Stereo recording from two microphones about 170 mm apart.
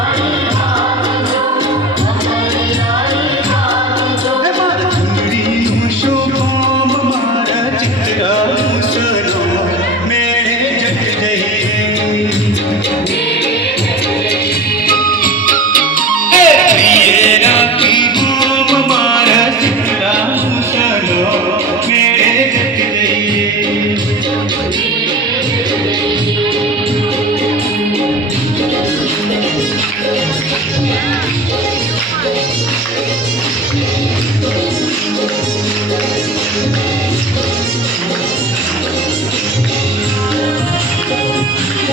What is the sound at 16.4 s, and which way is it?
Music, 50° left (ahead or behind).